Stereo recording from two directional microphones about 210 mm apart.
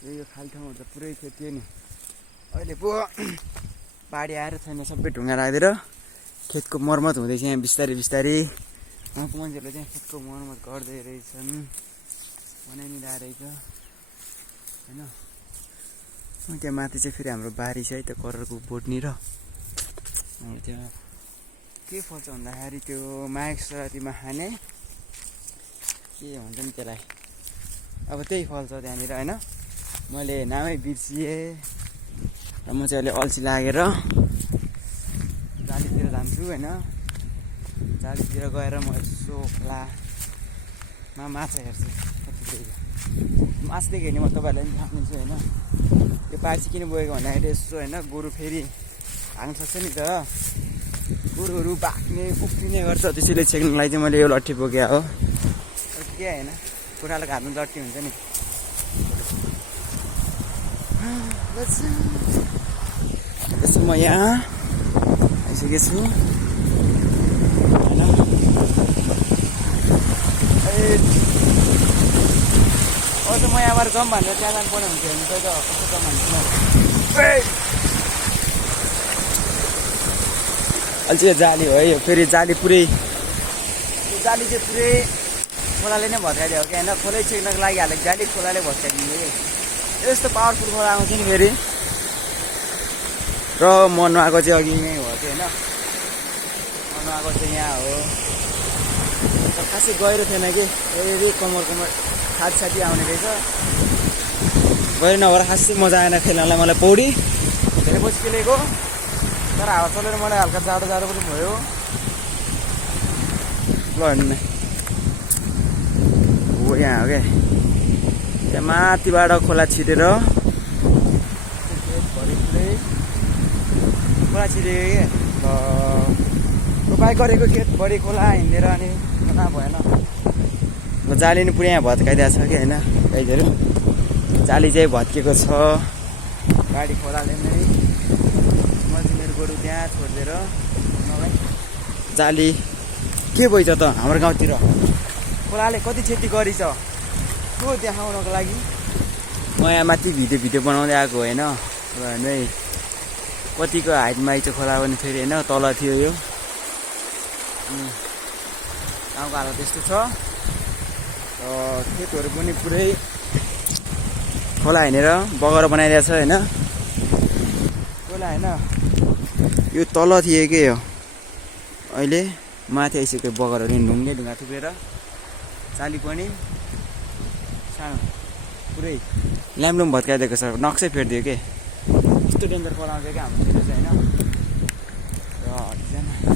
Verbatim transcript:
यो खाली ठाउँहरू त पुरै थियो त्यो नि अहिले पो बाढी आएर छैन सबै ढुङ्गा राखेर खेतको मर्मत हुँदैछ यहाँ बिस्तारै बिस्तारै गाउँको मान्छेहरूले चाहिँ खेतको मर्मत गर्दै रहेछन् बनाइरहेको होइन त्यहाँ माथि चाहिँ फेरि हाम्रो बारी छ है त्यो कररको बोटनी र त्यहाँ के फल्छ भन्दाखेरि त्यो माघ सङ्क्रान्तिमा खाने के भन्छ नि त्यसलाई अब त्यही फल्छ त्यहाँनिर होइन मैले नामै बिर्सिएँ र म चाहिँ अहिले अल्छी लागेर जालीतिर जान्छु होइन जालीतिर गएर म यसो खोलामा माछा हेर्छु कति माछा देखेँ भने म तपाईँहरूलाई पनि थाप्नेछु होइन यो पार चाहिँ किन गएको भन्दाखेरि यसो होइन गोरु फेरि हाग्न सक्छ नि त गोरुहरू भाग्ने उफ्रिने गर्छ त्यसैले छेक्नुलाई चाहिँ मैले यो लट्ठी बोकेँ हो के होइन कुरालाई हातमा लट्ठी हुन्छ नि त्यसो म यहाँ आइसकेको छु होइन अझ म यहाँबाट जाउँ भनेर त्यहाँ जानुपर्ने हुन्थ्यो भने त कस्तो जाउँ भन्छु अहिले चाहिँ जाली हो है यो फेरि जाली पुरै यो जाली चाहिँ पुरै खोलाले नै भत्काइदियो कि होइन खोलै छेक्नको लागि हालेको जाली खोलाले भत्काइदियो कि यस्तो पावरफुल खोला आउँछ नि फेरि र म नआएको चाहिँ अघि यहीँ हो कि होइन म नआएको चाहिँ यहाँ हो खासै गहिरो थिएन कि फेरि कमर कमर साथी साथी आउने रहेछ गहिरो नभएर खासै मजा आएन खेल्नलाई मलाई पौडी धेरै पछि खेलेको तर हावा चलेर मलाई हल्का जाडो जाडो पनि भयो ल हेर्नु हो यहाँ हो क्या त्यहाँ माथिबाट खोला छिटेर खोला छिटेको क्या रोपाइ गरेको खेतभरि खोला हिँडेर अनि खोला भएन जाली नि पुरै यहाँ भत्काइदिएको छ कि होइन गाईहरू जाली चाहिँ भत्किएको छ गाडी खोलाले नै मैले मेरो गोरु त्यहाँ छोडिदिएर मलाई जाली के भइछ त हाम्रो गाउँतिर खोलाले कति क्षति गरिछ त्यो देखाउनको लागि म यहाँ माथि भिडियो भिडियो बनाउँदै आएको होइन है कतिको हाइटमा आइछ खोला पनि फेरि होइन तल थियो यो गाउँको हालत त्यस्तो छ खेतहरू पनि पुरै खोला हिँडेर बगर बनाइदिएको छ होइन खोला होइन यो तल थियो के हो अहिले माथि आइसक्यो बगरहरू ढुङ्गे ढुङ्गा थुपेर जाली पनि सानो पुरै ल्याम्लुम भत्काइदिएको छ नक्सै फेरिदियो के यस्तो डेन्जर खोला आउँछ क्या हाम्रो चाहिँ होइन र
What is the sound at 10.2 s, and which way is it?
Speech, 10° left (ahead or behind).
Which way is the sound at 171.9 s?
Centre (ahead or behind).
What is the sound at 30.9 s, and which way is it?
Speech, centre (ahead or behind).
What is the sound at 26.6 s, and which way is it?
Speech, 10° right (ahead or behind).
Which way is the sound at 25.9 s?
Centre (ahead or behind).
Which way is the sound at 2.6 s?
Centre (ahead or behind).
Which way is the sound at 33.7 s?
Centre (ahead or behind).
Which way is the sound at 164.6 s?
15° left (ahead or behind).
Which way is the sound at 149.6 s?
30° left (ahead or behind).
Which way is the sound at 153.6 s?
10° left (ahead or behind).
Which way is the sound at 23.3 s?
Centre (ahead or behind).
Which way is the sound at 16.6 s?
15° left (ahead or behind).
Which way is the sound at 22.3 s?
10° left (ahead or behind).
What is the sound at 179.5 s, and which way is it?
Speech, 25° right (ahead or behind).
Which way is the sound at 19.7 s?
5° left (ahead or behind).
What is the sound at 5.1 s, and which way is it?
Speech, 15° left (ahead or behind).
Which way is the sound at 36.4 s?
15° right (ahead or behind).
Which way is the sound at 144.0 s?
5° left (ahead or behind).